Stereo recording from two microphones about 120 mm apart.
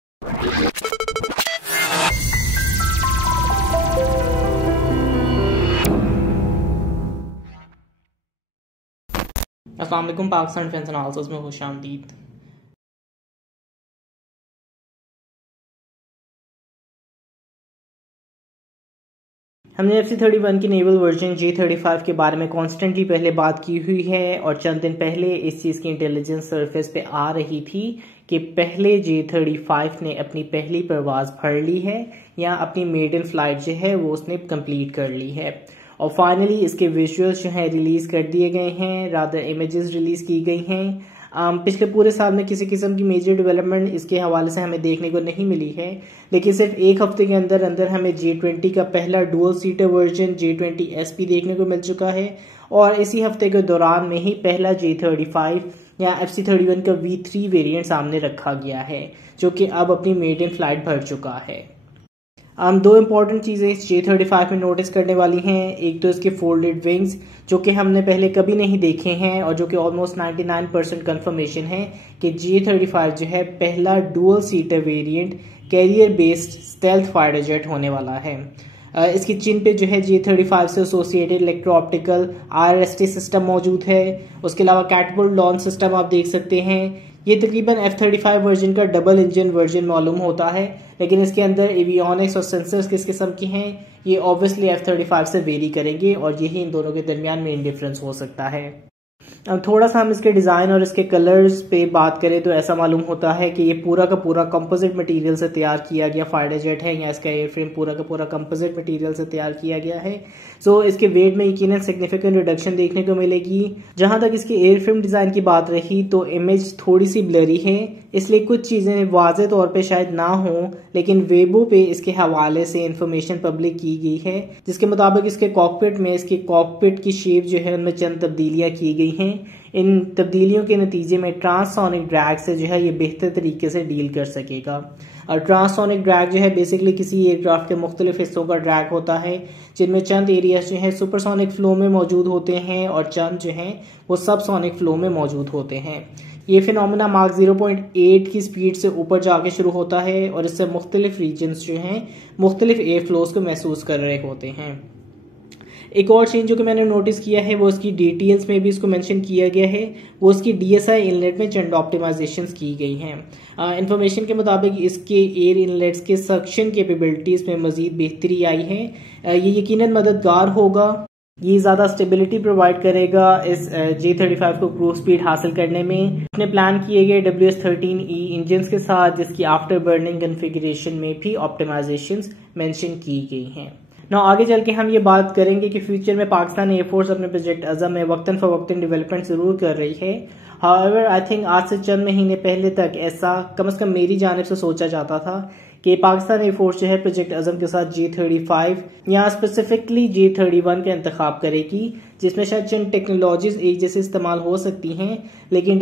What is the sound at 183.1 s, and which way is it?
Speech, 25° right (ahead or behind).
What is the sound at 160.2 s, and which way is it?
Speech, 45° right (ahead or behind).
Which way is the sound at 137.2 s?
30° right (ahead or behind).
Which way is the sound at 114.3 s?
25° right (ahead or behind).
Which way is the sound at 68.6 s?
25° right (ahead or behind).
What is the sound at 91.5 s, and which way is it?
Speech, 30° right (ahead or behind).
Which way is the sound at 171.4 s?
20° right (ahead or behind).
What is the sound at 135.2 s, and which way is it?
A woman's voice, 35° right (ahead or behind).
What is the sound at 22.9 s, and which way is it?
Speech, 20° right (ahead or behind).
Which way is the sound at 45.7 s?
25° right (ahead or behind).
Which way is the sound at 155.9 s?
45° right (ahead or behind).